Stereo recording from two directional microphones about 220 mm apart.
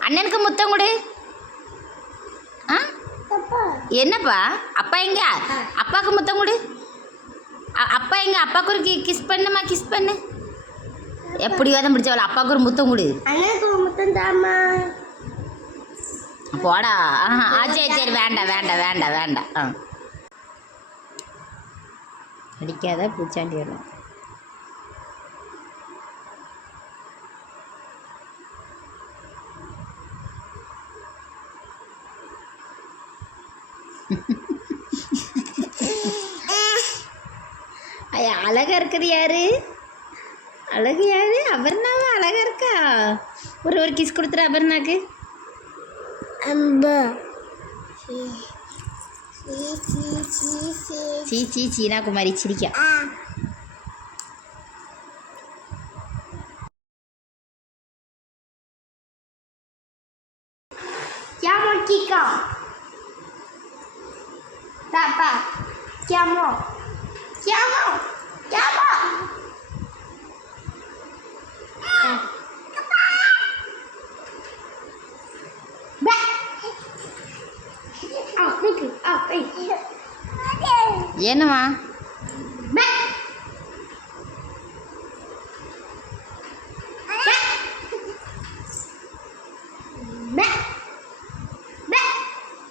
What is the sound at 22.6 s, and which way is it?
Speech, 35° left (ahead or behind).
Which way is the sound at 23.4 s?
35° left (ahead or behind).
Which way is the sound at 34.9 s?
15° left (ahead or behind).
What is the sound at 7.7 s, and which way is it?
A woman's voice, 5° left (ahead or behind).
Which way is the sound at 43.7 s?
35° left (ahead or behind).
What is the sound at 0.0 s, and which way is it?
A woman's voice, 10° right (ahead or behind).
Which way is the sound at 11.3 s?
10° left (ahead or behind).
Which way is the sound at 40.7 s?
35° left (ahead or behind).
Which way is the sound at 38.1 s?
35° left (ahead or behind).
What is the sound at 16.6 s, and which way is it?
A woman's voice, 10° left (ahead or behind).